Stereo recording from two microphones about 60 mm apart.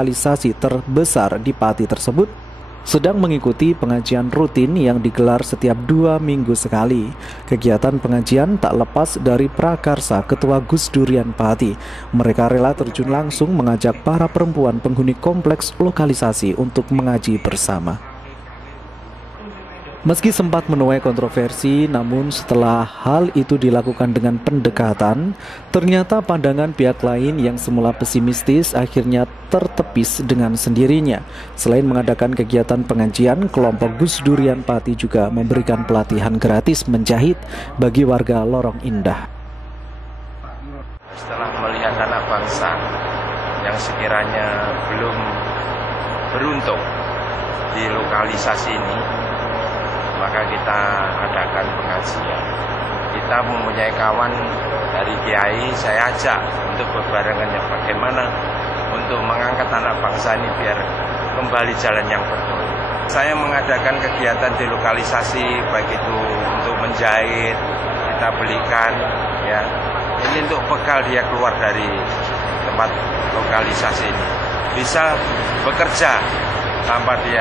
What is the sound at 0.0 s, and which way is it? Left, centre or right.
Speech, centre.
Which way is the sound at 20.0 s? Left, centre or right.
Centre.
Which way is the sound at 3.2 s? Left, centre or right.
Centre.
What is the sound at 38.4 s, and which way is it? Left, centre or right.
Speech, right.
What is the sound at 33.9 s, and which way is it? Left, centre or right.
Speech, centre.